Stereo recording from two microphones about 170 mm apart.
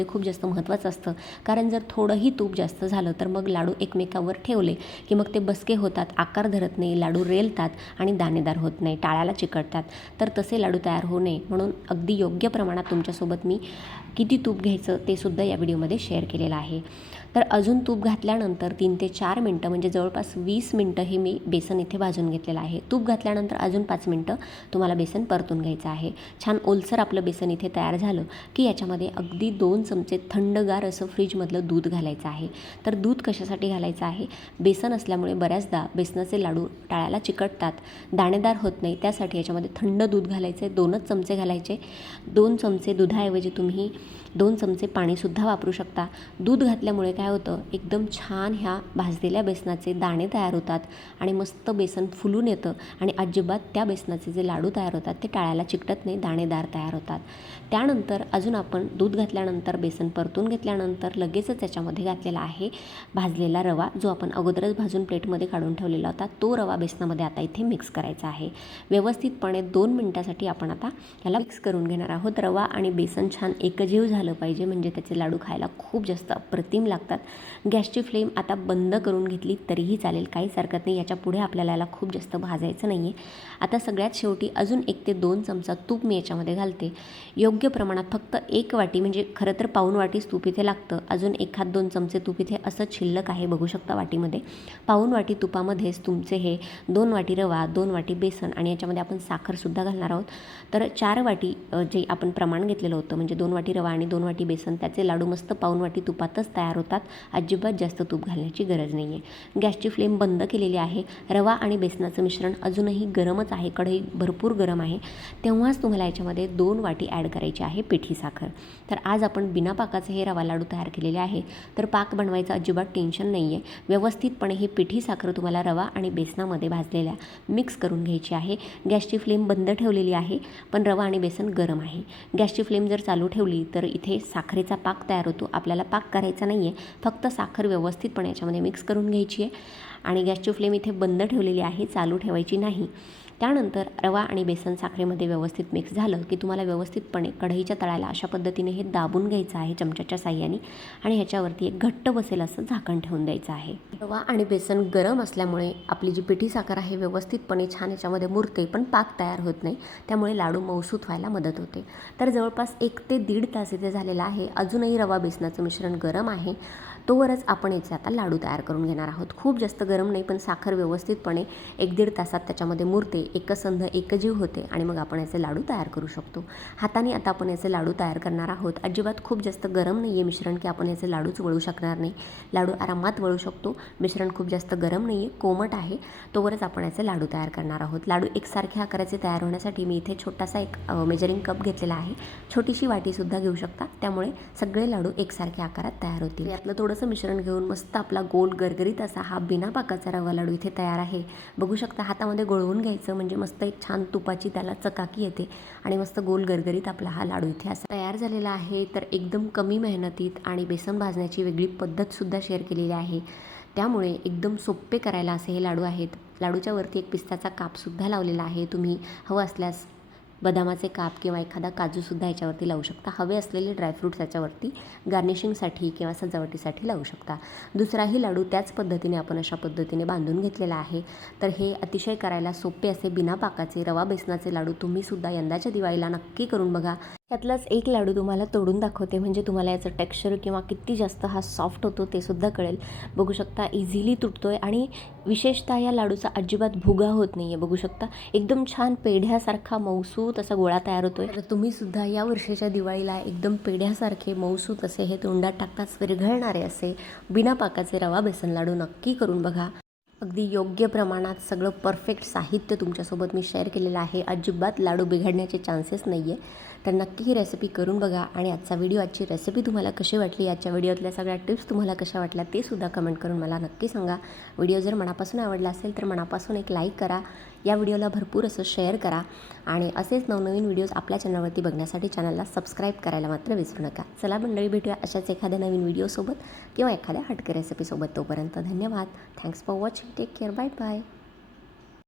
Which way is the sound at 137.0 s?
Centre (ahead or behind).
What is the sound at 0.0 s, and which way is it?
A woman's voice, centre (ahead or behind).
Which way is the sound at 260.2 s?
15° left (ahead or behind).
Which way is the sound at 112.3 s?
5° left (ahead or behind).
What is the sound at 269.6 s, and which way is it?
A woman's voice, 25° left (ahead or behind).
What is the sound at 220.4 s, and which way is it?
A woman's voice, 30° left (ahead or behind).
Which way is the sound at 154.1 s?
20° left (ahead or behind).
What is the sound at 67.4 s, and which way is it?
A woman's voice, 5° left (ahead or behind).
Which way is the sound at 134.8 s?
5° left (ahead or behind).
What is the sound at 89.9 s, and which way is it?
A woman's voice, 5° left (ahead or behind).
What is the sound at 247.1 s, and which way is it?
A woman's voice, 10° left (ahead or behind).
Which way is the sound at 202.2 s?
15° left (ahead or behind).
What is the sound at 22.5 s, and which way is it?
A woman's voice, 5° left (ahead or behind).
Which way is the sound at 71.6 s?
15° left (ahead or behind).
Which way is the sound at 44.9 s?
5° left (ahead or behind).